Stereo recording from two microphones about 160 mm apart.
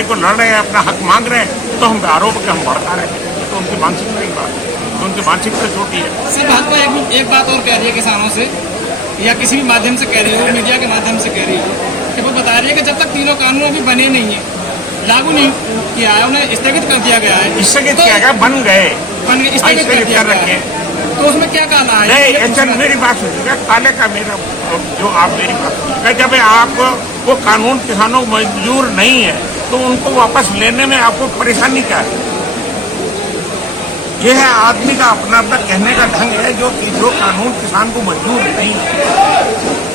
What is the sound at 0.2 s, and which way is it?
Speech, 5° left (ahead or behind).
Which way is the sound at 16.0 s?
65° right (ahead or behind).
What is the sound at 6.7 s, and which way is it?
Speech, 70° right (ahead or behind).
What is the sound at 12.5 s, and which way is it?
Speech, 70° right (ahead or behind).